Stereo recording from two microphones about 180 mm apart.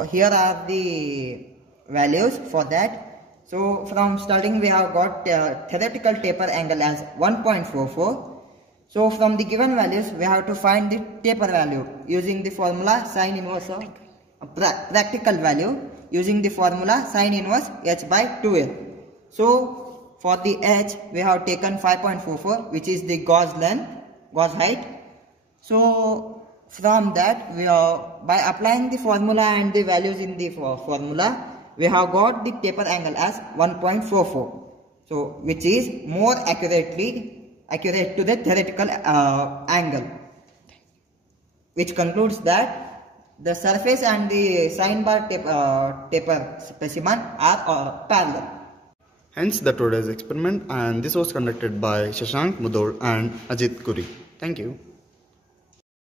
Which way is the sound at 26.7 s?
50° right (ahead or behind).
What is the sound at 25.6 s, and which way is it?
Speech, 60° right (ahead or behind).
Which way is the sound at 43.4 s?
45° right (ahead or behind).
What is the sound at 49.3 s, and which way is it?
Speech, 5° left (ahead or behind).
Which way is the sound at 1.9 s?
40° right (ahead or behind).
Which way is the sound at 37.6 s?
40° right (ahead or behind).